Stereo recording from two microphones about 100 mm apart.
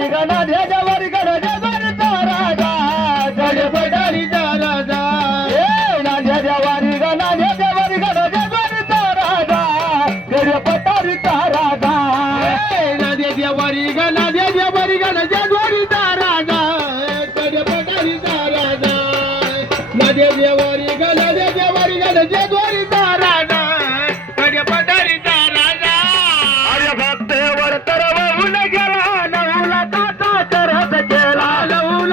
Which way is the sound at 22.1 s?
35° right (ahead or behind).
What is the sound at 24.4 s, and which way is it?
Music, 20° left (ahead or behind).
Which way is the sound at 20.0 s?
80° right.